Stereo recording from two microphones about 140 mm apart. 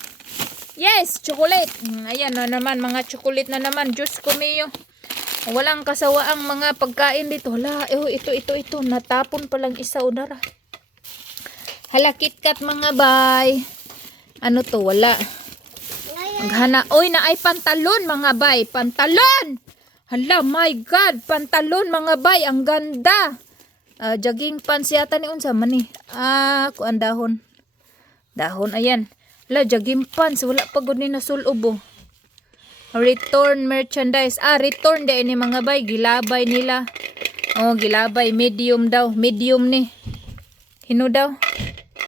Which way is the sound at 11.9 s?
55° left (ahead or behind).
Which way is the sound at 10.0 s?
Centre (ahead or behind).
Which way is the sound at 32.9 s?
5° left (ahead or behind).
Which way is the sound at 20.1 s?
40° left (ahead or behind).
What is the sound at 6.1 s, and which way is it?
Speech, centre (ahead or behind).